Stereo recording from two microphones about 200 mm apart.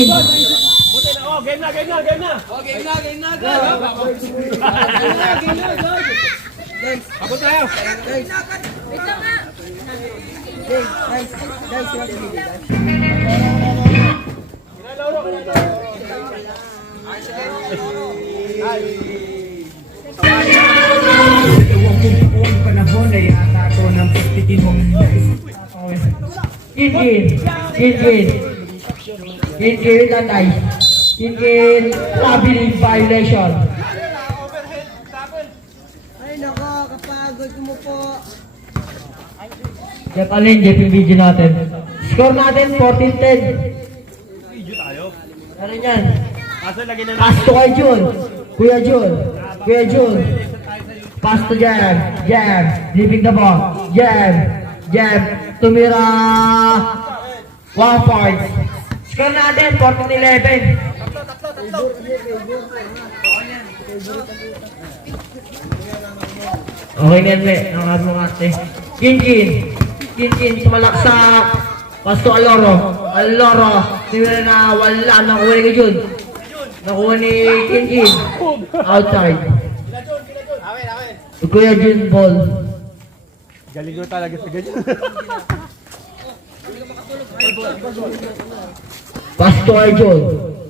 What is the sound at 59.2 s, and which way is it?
A man's voice, 30° left (ahead or behind).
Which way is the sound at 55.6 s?
25° left (ahead or behind).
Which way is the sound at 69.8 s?
15° right (ahead or behind).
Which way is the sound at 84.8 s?
Centre (ahead or behind).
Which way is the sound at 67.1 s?
30° left (ahead or behind).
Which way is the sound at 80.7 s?
20° left (ahead or behind).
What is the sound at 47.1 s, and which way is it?
A man's voice, 35° left (ahead or behind).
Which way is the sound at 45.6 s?
30° left (ahead or behind).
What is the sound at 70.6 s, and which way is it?
A man's voice, 35° left (ahead or behind).